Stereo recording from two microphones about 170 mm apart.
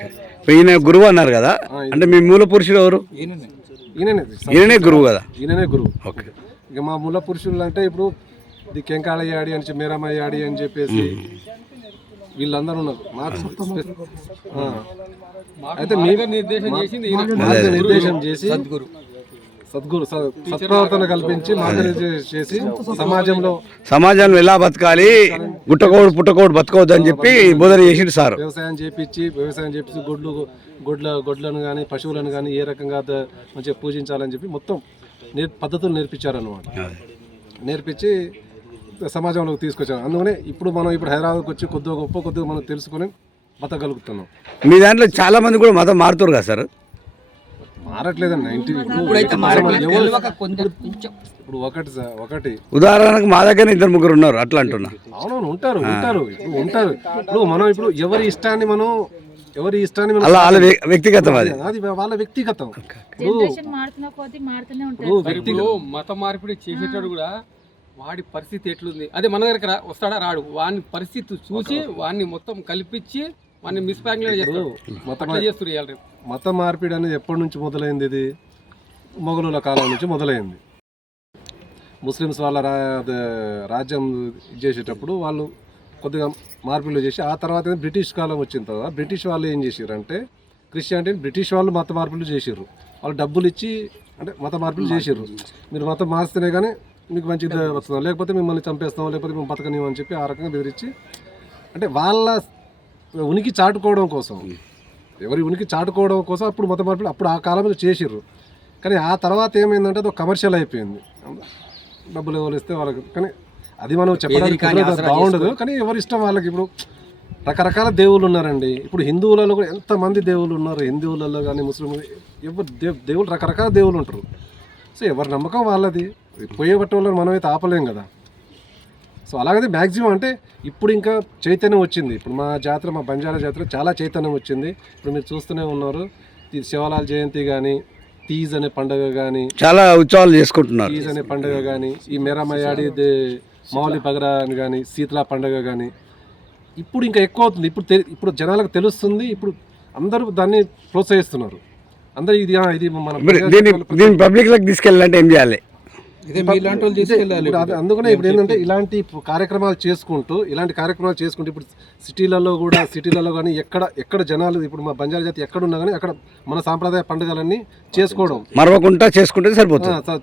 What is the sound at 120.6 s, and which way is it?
A man's voice, 5° left (ahead or behind).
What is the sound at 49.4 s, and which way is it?
Speech, 30° right (ahead or behind).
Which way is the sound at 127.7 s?
5° left (ahead or behind).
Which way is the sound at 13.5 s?
15° right (ahead or behind).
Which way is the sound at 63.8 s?
50° right (ahead or behind).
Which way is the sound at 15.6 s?
5° left (ahead or behind).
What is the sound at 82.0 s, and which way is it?
Speech, 5° left (ahead or behind).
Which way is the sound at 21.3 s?
5° left (ahead or behind).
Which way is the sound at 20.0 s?
5° left (ahead or behind).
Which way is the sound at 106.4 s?
5° left (ahead or behind).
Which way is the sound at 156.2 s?
35° left (ahead or behind).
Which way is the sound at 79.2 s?
Centre (ahead or behind).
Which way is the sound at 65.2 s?
5° left (ahead or behind).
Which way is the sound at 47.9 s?
Centre (ahead or behind).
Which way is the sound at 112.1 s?
5° left (ahead or behind).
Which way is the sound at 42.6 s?
5° left (ahead or behind).